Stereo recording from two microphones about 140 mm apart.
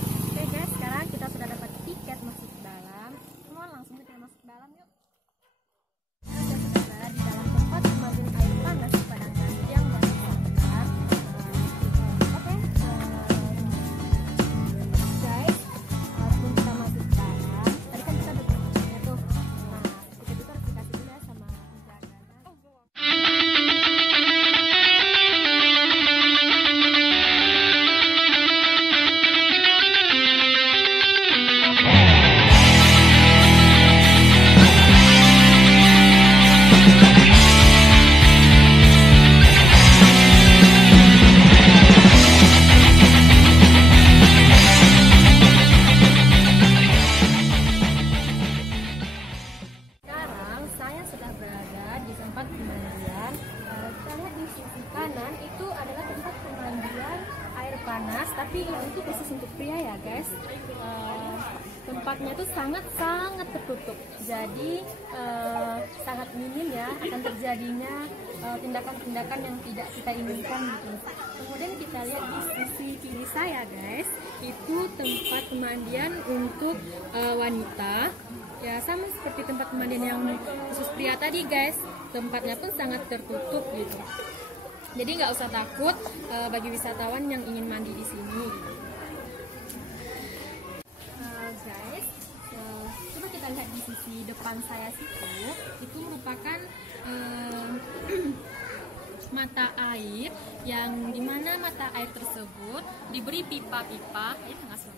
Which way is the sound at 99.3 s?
90° right.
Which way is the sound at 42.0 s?
Centre (ahead or behind).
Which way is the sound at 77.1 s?
90° right.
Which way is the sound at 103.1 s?
35° right (ahead or behind).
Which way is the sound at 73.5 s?
80° right.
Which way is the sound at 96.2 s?
90° right.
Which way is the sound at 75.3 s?
90° right.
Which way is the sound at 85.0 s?
80° right.